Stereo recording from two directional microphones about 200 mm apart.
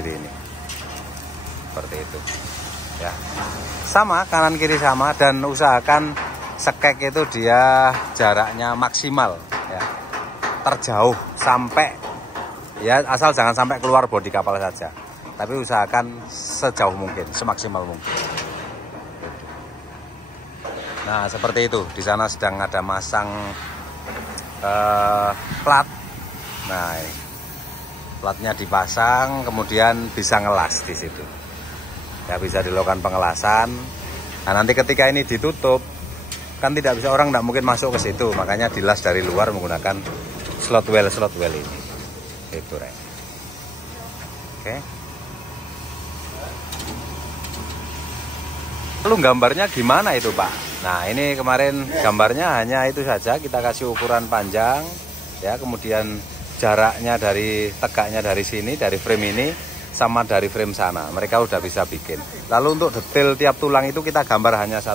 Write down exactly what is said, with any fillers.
Ini seperti itu ya, sama kanan kiri sama, dan usahakan sekek itu dia jaraknya maksimal ya, terjauh sampai ya, asal jangan sampai keluar bodi kapal saja, tapi usahakan sejauh mungkin, semaksimal mungkin. Nah seperti itu. Di sana sedang ada masang uh, plat. Nah ini platnya dipasang, kemudian bisa ngelas di situ ya, bisa dilakukan pengelasan. Nah nanti ketika ini ditutup kan tidak bisa, orang tidak mungkin masuk ke situ, makanya dilas dari luar menggunakan slot well slot well ini itu Rek. Oke, lalu gambarnya gimana itu Pak? Nah ini kemarin gambarnya hanya itu saja, kita kasih ukuran panjang ya, kemudian jaraknya dari tegaknya dari sini, dari frame ini sama dari frame sana, mereka udah bisa bikin. Lalu untuk detail tiap tulang itu kita gambar hanya satu.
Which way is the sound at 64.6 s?
Centre (ahead or behind).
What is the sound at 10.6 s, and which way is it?
Speech, 15° left (ahead or behind).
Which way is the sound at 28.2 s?
25° left (ahead or behind).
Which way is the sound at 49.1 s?
5° left (ahead or behind).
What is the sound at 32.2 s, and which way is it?
Speech, 10° left (ahead or behind).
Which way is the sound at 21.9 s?
20° left (ahead or behind).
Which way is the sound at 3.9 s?
15° left (ahead or behind).